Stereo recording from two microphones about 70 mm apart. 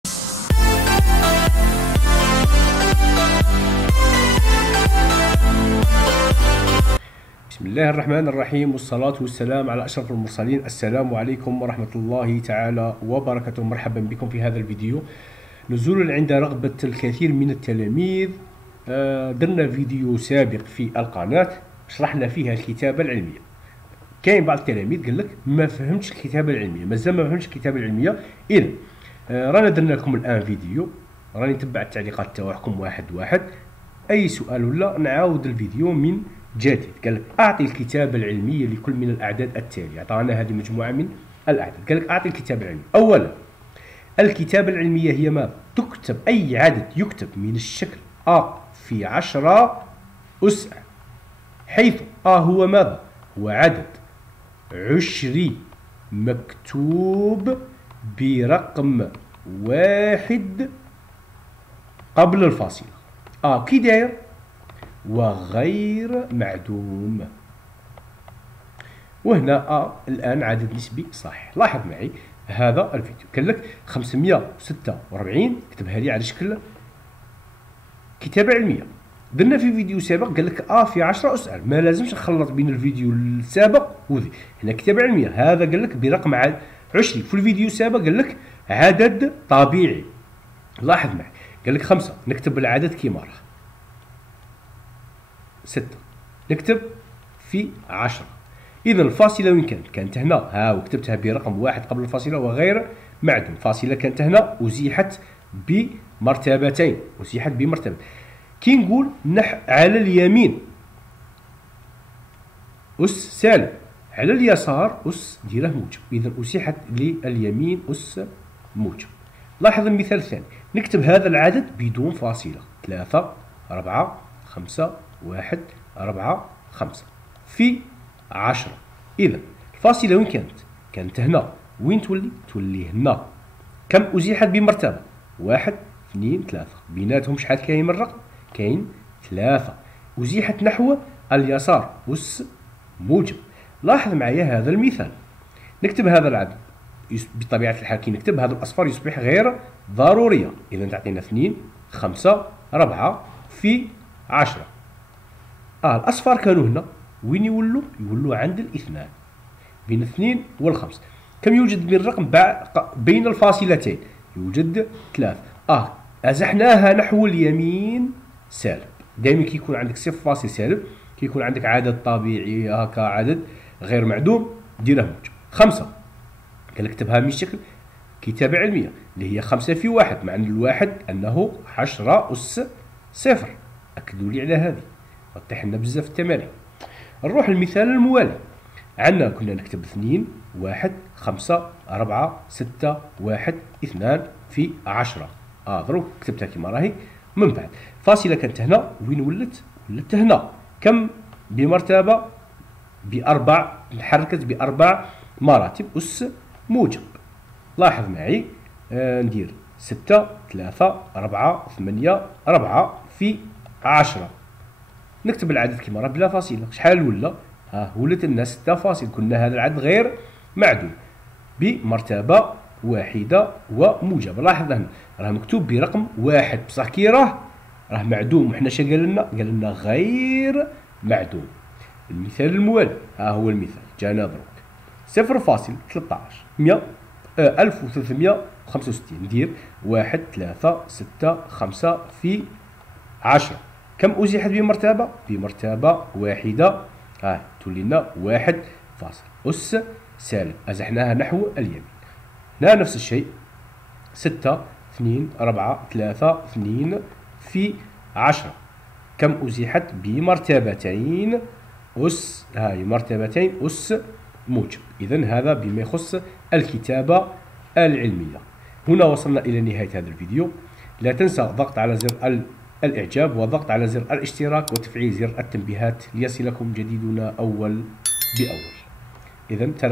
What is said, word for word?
بسم الله الرحمن الرحيم، والصلاة والسلام على أشرف المرسلين. السلام عليكم ورحمة الله تعالى وبركاته. مرحبا بكم في هذا الفيديو. نزولا عند رغبة الكثير من التلاميذ درنا فيديو سابق في القناة شرحنا فيها الكتابة العلمية. كاين بعض التلاميذ قال لك ما فهمتش الكتابة العلمية، مازال ما فهمتش الكتابة العلمية. إذا رانا درنا لكم الآن فيديو، راني نتبع التعليقات تاعكم واحد واحد. أي سؤال ولا نعاود الفيديو من جديد. قال لك أعطي الكتابة العلمية لكل من الأعداد التالية. أعطانا هذه مجموعة من الأعداد. قال لك أعطي الكتابة العلمية. أولا الكتابة العلمية هي ما تكتب أي عدد يكتب من الشكل أ في عشرة أس، حيث أ هو ماذا؟ هو عدد عشري مكتوب برقم واحد قبل الفاصلة. أ كي داير وغير معدوم. وهنا أ الآن عدد نسبي صحيح. لاحظ معي هذا الفيديو قال لك خمسمائة وستة وأربعين كتبها لي على شكل كتابة علمية. درنا في فيديو سابق قال لك أ في عشرة أسأل، ما لازمش نخلط بين الفيديو السابق وذي. هنا كتابة علمية، هذا قال لك برقم عشري. في الفيديو السابق قال لك عدد طبيعي. لاحظ معي قال لك خمسة نكتب العدد كيما راه، ستة نكتب في عشرة. إذا الفاصلة وين كانت؟ كانت هنا، ها وكتبتها برقم واحد قبل الفاصلة وغير معدوم. فاصلة كانت هنا أزيحت بمرتبتين، أزيحت بمرتبة. كي نقول نح على اليمين أس سالب، على اليسار أس ديره موجب. إذا أزيحت لليمين أس موجب. لاحظ المثال الثاني، نكتب هذا العدد بدون فاصلة، ثلاثة أربعة خمسة واحد أربعة خمسة في عشرة. إذا الفاصلة وين كانت؟ كانت هنا، وين تولي؟ تولي هنا. كم أزيحت بمرتبة؟ واحد اثنين ثلاثة، بيناتهم شحال كاين من الرقم؟ كاين ثلاثة. أزيحت نحو اليسار أس موجب. لاحظ معايا هذا المثال، نكتب هذا العدد بطبيعة الحال كي نكتب هذا الأصفار يصبح غير ضرورية. إذا تعطينا اثنين خمسة أربعة في عشرة. آه الأصفار كانوا هنا، وين يولوا؟ يولوا عند الاثنان، بين اثنين والخمسة. كم يوجد بين الرقم بين الفاصلتين؟ يوجد ثلاثة. آه أزحناها نحو اليمين سالب. دائما كي يكون عندك صفر فاصل سالب، كي يكون عندك عدد طبيعي هكا عدد غير معدوم ديره موجب. خمسة قال لك اكتبها من شكل كتابة علمية اللي هي خمسة في واحد، مع أن الواحد أنه عشرة أس صفر. أكدوا لي على هذه، وضح لنا بزاف التمارين. نروح للمثال الموالي. عندنا كنا نكتب اثنين واحد خمسة أربعة ستة واحد اثنان في عشرة. آه ضرب كتبتها كما راهي. من بعد فاصلة كانت هنا، وين ولت؟ ولت هنا. كم بمرتبة؟ بأربع، تحركت بأربع مراتب أس موجب. لاحظ معي آه ندير ستة ثلاثة أربعة ثمانية أربعة في عشرة. نكتب العدد كما راه بلا فاصلة. شحال ولا؟ ها ولات لنا ستة فاصل. كنا هذا العدد غير معدوم بمرتبة واحدة وموجبة. لاحظ هنا راه مكتوب برقم واحد، بصح كي راه راه معدوم. وحنا شا قال لنا؟ قال لنا غير معدوم. المثال الموالي، ها هو المثال جانا دروك صفر فاصل ثلاثة عشر مية ألف وثلاثمائة وخمسة وستين. ندير واحد ثلاثة ستة خمسة في عشرة. كم أزيحت بمرتبة؟ بمرتبة واحدة. ها تولي لنا واحد فاصل أس سالب، أزحناها نحو اليمين. هنا نفس الشيء، ستة اثنين أربعة ثلاثة اثنين في عشرة. كم أزيحت بمرتبتين أس، هاي مرتبتين أس موجب. إذن هذا بما يخص الكتابة العلمية. هنا وصلنا إلى نهاية هذا الفيديو. لا تنسى الضغط على زر الإعجاب والضغط على زر الاشتراك وتفعيل زر التنبيهات ليصلكم جديدنا أول بأول. إذن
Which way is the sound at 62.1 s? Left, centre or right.
Centre.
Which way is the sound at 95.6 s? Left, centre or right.
Centre.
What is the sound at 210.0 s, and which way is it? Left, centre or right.
A man's voice, centre.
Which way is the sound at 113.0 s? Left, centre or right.
Centre.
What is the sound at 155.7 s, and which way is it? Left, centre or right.
Speech, centre.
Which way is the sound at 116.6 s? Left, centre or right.
Centre.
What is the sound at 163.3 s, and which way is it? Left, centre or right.
Speech, centre.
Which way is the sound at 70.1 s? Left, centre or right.
Centre.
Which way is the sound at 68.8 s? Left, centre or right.
Centre.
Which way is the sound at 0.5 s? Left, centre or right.
Centre.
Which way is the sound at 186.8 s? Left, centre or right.
Centre.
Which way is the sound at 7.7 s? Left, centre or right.
Centre.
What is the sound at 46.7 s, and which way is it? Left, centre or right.
Speech, centre.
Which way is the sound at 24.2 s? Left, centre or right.
Centre.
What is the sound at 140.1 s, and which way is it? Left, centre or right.
Speech, centre.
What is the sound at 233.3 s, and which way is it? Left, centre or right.
A man's voice, centre.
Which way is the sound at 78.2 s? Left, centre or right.
Centre.